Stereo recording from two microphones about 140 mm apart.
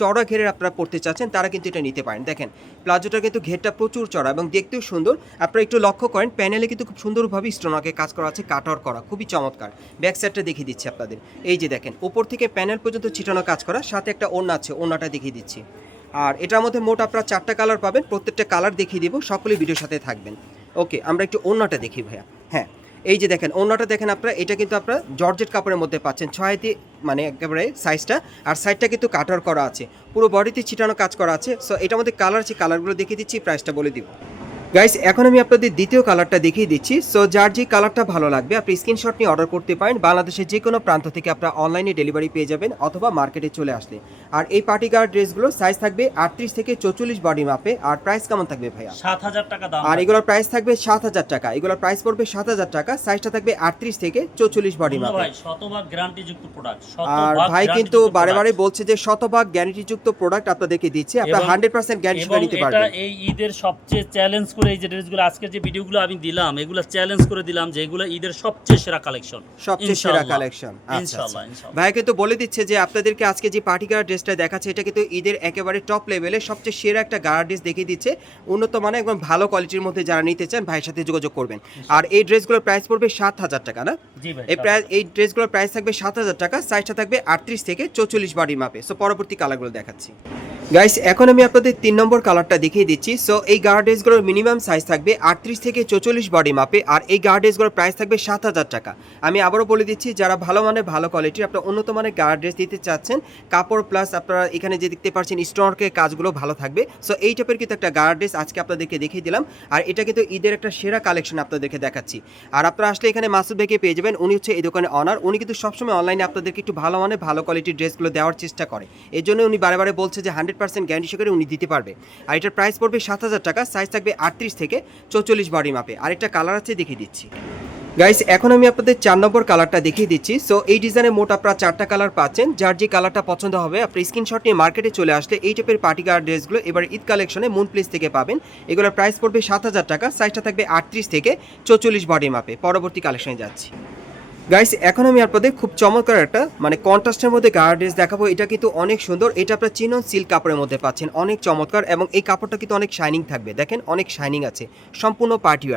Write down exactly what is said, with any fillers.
চড়া ঘেরের আপনারা পড়তে চাচ্ছেন তারা কিন্তু এটা নিতে পারেন। দেখেন প্লাজোটা কিন্তু ঘেরটা প্রচুর চড়া এবং দেখতেও সুন্দর। আপনারা একটু লক্ষ্য করেন প্যানেলে কিন্তু খুব সুন্দরভাবে স্টোনওয়ার্কের কাজ করা আছে, কাট আউট করা, খুবই চমৎকার। ব্যাক সাইডটা দেখিয়ে দিচ্ছি আপনাদের, এই যে দেখেন উপর থেকে প্যানেল পর্যন্ত ছিটানো কাজ করা, সাথে একটা ওড়না আছে, ওড়নাটা দেখিয়ে দিচ্ছি। আর এটার মধ্যে মোট আপনারা চারটা কালার পাবেন, প্রত্যেকটা কালার দেখিয়ে দিব, সকলেই ভিডিওর সাথে থাকবেন। ওকে, আমরা একটু ওড়নাটা দেখি ভাইয়া। হ্যাঁ, এই যে দেখেন ওড়নাটা দেখেন আপনারা, এটা কিন্তু আপনারা জর্জেট কাপড়ের মধ্যে পাচ্ছেন, ছয়টি মানে একেবারে সাইজটা, আর সাইডটা কিন্তু কাটার করা আছে, পুরো বডিতে ছিটানো কাজ করা আছে। সো এটার মধ্যে কালার আছে, কালারগুলো দেখিয়ে দিচ্ছি, প্রাইসটা বলে দিব। গাইস এখন আমি আপনাদের দ্বিতীয় কালারটা দেখিয়ে দিচ্ছি। সো যার যে কালারটা ভালো লাগবে আপনি স্ক্রিনশট নিয়ে অর্ডার করতে পারেন। বাংলাদেশের যে কোনো প্রান্ত থেকে আপনারা অনলাইনে ডেলিভারি পেয়ে যাবেন অথবা মার্কেটে চলে আসলে। আর এই পার্টি গার্ড ড্রেসগুলো সাইজ থাকবে আটত্রিশ থেকে চৌচল্লিশ বডি মাপে। আর প্রাইস কেমন থাকবে ভাইয়া? সাত হাজার টাকা দাম। আর এগুলোর প্রাইস থাকবে সাত হাজার টাকা, এগুলোর প্রাইস পড়বে সাত হাজার টাকা, সাইজটা থাকবে আটত্রিশ থেকে চৌচল্লিশ বডি মাপে। ভাই শতভাগ গ্যারান্টিযুক্ত প্রোডাক্ট, আর ভাই কিন্তু বারে বারে বলছে যে শতভাগ গ্যারান্টিযুক্ত প্রোডাক্ট আপনাদেরকে দিচ্ছে, আপনারা হান্ড্রেড পার্সেন্ট গ্যারান্টি নিতে পারবেন। এটা এই ঈদের সবচেয়ে চ্যালেঞ্জ করে এই যে ড্রেসগুলো আজকে যে ভিডিওগুলো আমি দিলাম এগুলো চ্যালেঞ্জ করে দিলাম যে এগুলো ঈদের সবচেয়ে সেরা কালেকশন, সবচেয়ে সেরা কালেকশন ইনশাআল্লাহ। ইনশাআল্লাহ ভাই কিন্তু বলে দিচ্ছে যে আপনাদেরকে আজকে যে পার্টি গার্ড ড্রেসটা দেখাচ্ছে এটা কিন্তু ঈদের একেবারে টপ লেভেলে সবচেয়ে সেরা একটা গার্ড ড্রেস দেখিয়ে দিচ্ছে, উন্নত মানের একদম ভালো কোয়ালিটির মধ্যে। যারা নিতে চান ভাইয়ের সাথে যোগাযোগ করবেন। আর এই ড্রেসগুলোর প্রাইস পড়বে সাত হাজার টাকা না? জি ভাই, এই প্রাইস এই ড্রেসগুলোর প্রাইস থাকবে সাত হাজার টাকা, সাইজটা থাকবে আটত্রিশ থেকে চৌচল্লিশ বডি মাপে। সো পরবর্তী কালারগুলো দেখাচ্ছি গাইস। এখন আমি আপনাদের তিন নম্বর কালারটা দেখিয়ে দিচ্ছি। সো এই গার্ড ড্রেসগুলোর মিনিমাম সাইজ থাকবে আটত্রিশ থেকে চৌচল্লিশ বডি মাপে। আর এই গার্ড ড্রেসগুলোর প্রাইস থাকবে সাত হাজার টাকা। আমি আবারও বলে দিচ্ছি, যারা ভালো মানের ভালো কোয়ালিটির আপনার উন্নত মানের গার্ড ড্রেস দিতে চাচ্ছেন, কাপড় প্লাস আপনারা এখানে যে দেখতে পাচ্ছেন স্টোনওয়ার্কের কাজগুলো ভালো থাকবে। সো এই টাইপের কিন্তু একটা গার্ড ড্রেস আজকে আপনাদেরকে দেখিয়ে দিলাম। আর এটা কিন্তু ঈদের একটা সেরা কালেকশন আপনাদেরকে দেখাচ্ছি। আর আপনারা আসলে এখানে মাসুদ ভাইকে পেয়ে যাবেন, উনি হচ্ছে এই দোকানে অনার। উনি কিন্তু সবসময় অনলাইনে আপনাদেরকে একটু ভালো মানের ভালো কোয়ালিটির ড্রেসগুলো দেওয়ার চেষ্টা করে, এই জন্য উনি বারে বারে বলছে যে হান্ড্রেড পার্সেন্ট গ্যারান্টি সহকারে উনি দিতে পারবে। আর এটার প্রাইস পড়বে সাত হাজার টাকা, সাইজ থাকবে আটত্রিশ থেকে চৌচল্লিশ বডি মাপে। আর একটা কালার আছে দেখিয়ে দিচ্ছি গাইস। এখন আমি আপনাদের চার নম্বর কালারটা দেখিয়ে দিচ্ছি। সো এই ডিজাইনের মোট আপনারা চারটা কালার পাচ্ছেন, যার যে কালারটা পছন্দ হবে আপনি স্ক্রিনশট নিয়ে মার্কেটে চলে আসলে এই টাইপের পার্টি গার্ড ড্রেসগুলো এবার ঈদ কালেকশনে মুন প্লেস থেকে পাবেন। এগুলোর প্রাইস পড়বে সাত হাজার টাকা, সাইজটা থাকবে আটত্রিশ থেকে চৌচল্লিশ বডি মাপে। পরবর্তী কালেকশনে যাচ্ছি গাইস। এখন আমি আপনাদের খুব চমৎকার একটা মানে কন্ট্রাস্টের মধ্যে গার্ড ড্রেস দেখাবো। এটা কিন্তু অনেক সুন্দর, এটা আপনারা চিনন সিল্ক কাপড়ের মধ্যে পাচ্ছেন, অনেক চমৎকার। এবং এই কাপড়টা কিন্তু অনেক শাইনিং থাকবে, দেখেন অনেক শাইনিং আছে, সম্পূর্ণ পার্টি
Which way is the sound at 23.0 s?
10° left (ahead or behind).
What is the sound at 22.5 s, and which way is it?
Speech, 20° left (ahead or behind).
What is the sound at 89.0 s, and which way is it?
Speech, 5° right (ahead or behind).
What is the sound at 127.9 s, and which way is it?
Speech, 5° right (ahead or behind).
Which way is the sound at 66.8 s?
Centre (ahead or behind).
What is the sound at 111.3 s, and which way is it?
Speech, centre (ahead or behind).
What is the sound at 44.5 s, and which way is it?
A woman's voice, 5° right (ahead or behind).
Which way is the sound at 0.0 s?
Centre (ahead or behind).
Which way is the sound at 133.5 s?
5° right (ahead or behind).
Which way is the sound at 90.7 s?
5° right (ahead or behind).